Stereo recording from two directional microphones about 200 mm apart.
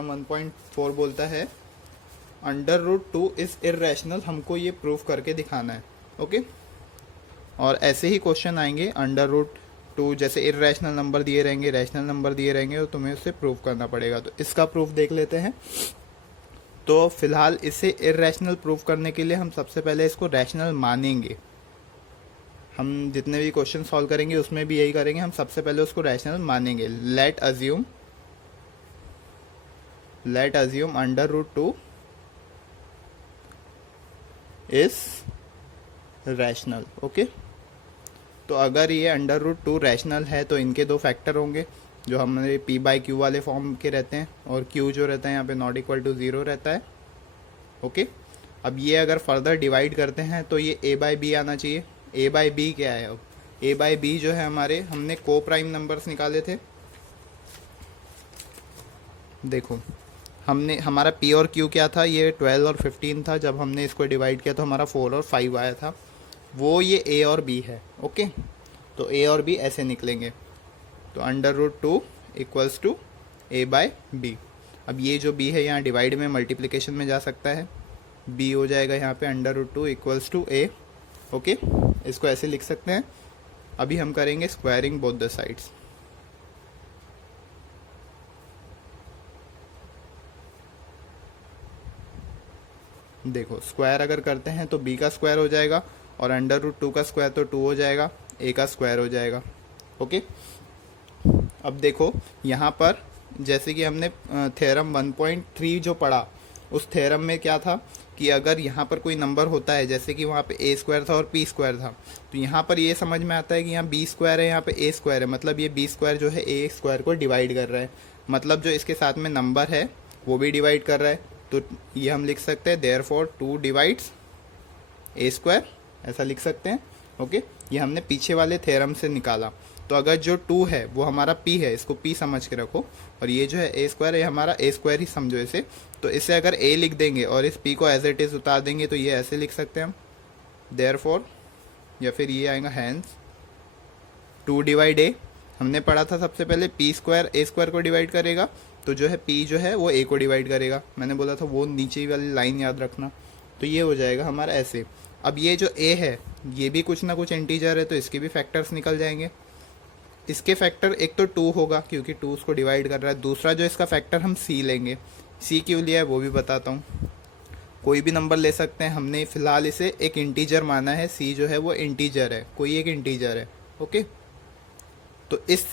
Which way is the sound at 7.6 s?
50° left (ahead or behind).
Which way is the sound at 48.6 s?
50° left (ahead or behind).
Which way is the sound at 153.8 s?
40° left (ahead or behind).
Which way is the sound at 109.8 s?
45° left (ahead or behind).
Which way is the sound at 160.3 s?
50° left (ahead or behind).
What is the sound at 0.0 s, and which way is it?
Speech, 30° left (ahead or behind).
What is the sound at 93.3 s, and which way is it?
Speech, 45° left (ahead or behind).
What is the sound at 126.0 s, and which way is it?
Speech, 35° left (ahead or behind).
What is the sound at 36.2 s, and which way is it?
Speech, 40° left (ahead or behind).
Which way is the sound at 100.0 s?
30° left (ahead or behind).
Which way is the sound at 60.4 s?
50° left (ahead or behind).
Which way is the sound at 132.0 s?
50° left (ahead or behind).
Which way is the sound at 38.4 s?
50° left (ahead or behind).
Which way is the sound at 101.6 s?
40° left (ahead or behind).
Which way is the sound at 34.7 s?
40° left (ahead or behind).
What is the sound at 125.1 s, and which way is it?
Speech, 50° left (ahead or behind).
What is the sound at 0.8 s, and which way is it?
A man's voice, 45° left (ahead or behind).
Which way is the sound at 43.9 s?
50° left (ahead or behind).